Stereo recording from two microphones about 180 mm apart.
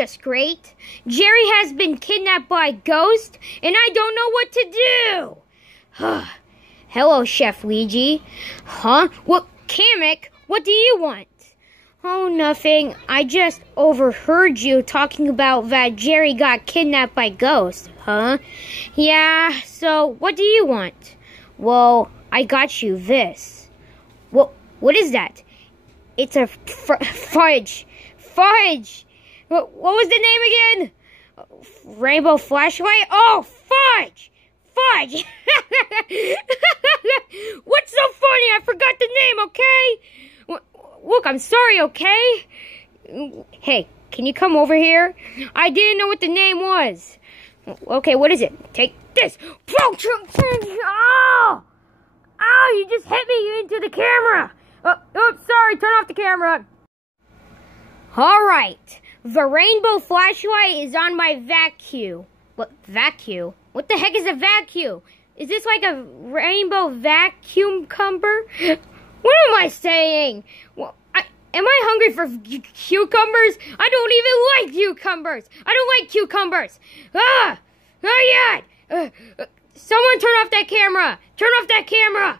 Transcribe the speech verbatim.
That's great. Jerry has been kidnapped by a ghost, and I don't know what to do. Hello, Chef Luigi. Huh? What, Kamek, what do you want? Oh, nothing. I just overheard you talking about that Jerry got kidnapped by ghosts. Huh? Yeah, so what do you want? Well, I got you this. Well, what is that? It's a fr fudge. Fudge! What, what was the name again? Rainbow Flashlight? Oh, fudge! Fudge! What's so funny? I forgot the name, okay? Look, I'm sorry, okay? Hey, can you come over here? I didn't know what the name was. Okay, what is it? Take this. Oh! Oh, you just hit me into the camera. Oh, oops, sorry, turn off the camera. Alright, the rainbow flashlight is on my vacuum. What, vacuum? What the heck is a vacuum? Is this like a rainbow vacuum cucumber? What am I saying? Well, I, am I hungry for cucumbers? I don't even like cucumbers. I don't like cucumbers. Ah! Oh, yeah! Uh, uh, someone turn off that camera. Turn off that camera.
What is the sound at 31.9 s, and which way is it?
A woman's voice, centre (ahead or behind).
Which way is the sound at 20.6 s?
5° left (ahead or behind).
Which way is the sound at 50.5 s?
10° right (ahead or behind).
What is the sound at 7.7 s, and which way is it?
A woman's voice, 50° left (ahead or behind).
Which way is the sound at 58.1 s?
10° left (ahead or behind).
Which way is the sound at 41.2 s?
10° left (ahead or behind).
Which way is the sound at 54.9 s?
10° left (ahead or behind).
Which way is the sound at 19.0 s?
Centre (ahead or behind).